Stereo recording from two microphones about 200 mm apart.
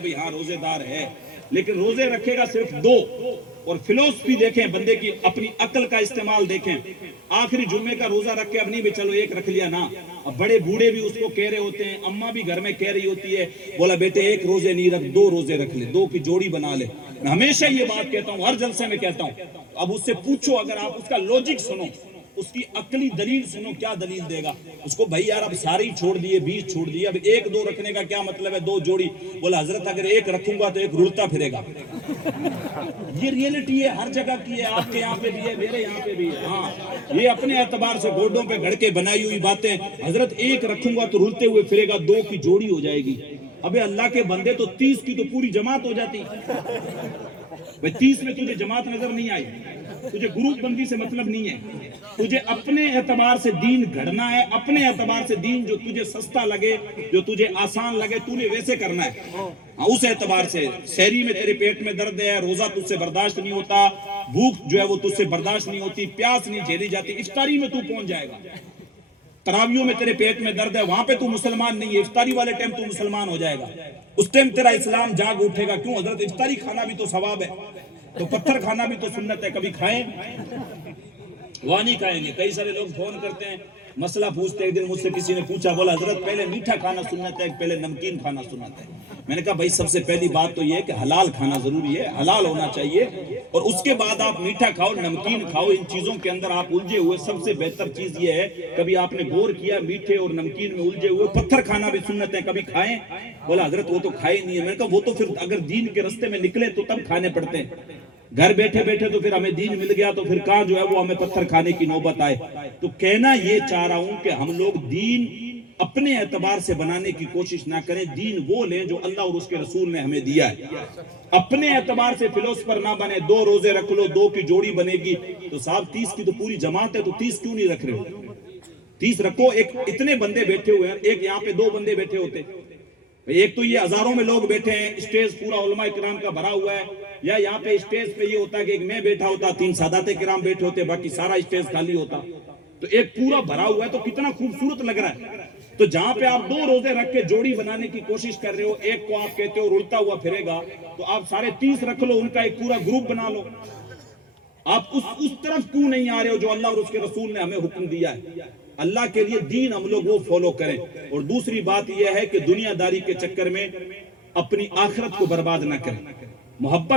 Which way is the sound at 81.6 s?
55° right (ahead or behind).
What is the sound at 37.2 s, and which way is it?
A man's voice, 45° right (ahead or behind).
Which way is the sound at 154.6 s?
45° right (ahead or behind).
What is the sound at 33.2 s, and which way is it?
A man's voice, 50° right (ahead or behind).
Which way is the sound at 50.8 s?
50° right (ahead or behind).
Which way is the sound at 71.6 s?
50° right (ahead or behind).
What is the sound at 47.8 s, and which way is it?
A man's voice, 50° right (ahead or behind).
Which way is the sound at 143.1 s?
50° right (ahead or behind).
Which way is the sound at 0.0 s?
50° right (ahead or behind).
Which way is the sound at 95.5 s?
45° right (ahead or behind).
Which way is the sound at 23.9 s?
50° right (ahead or behind).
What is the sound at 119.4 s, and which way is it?
A man's voice, 50° right (ahead or behind).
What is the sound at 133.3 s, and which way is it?
A man's voice, 50° right (ahead or behind).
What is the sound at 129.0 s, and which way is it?
A man's voice, 45° right (ahead or behind).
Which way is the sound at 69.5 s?
50° right (ahead or behind).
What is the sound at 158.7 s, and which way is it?
A man's voice, 50° right (ahead or behind).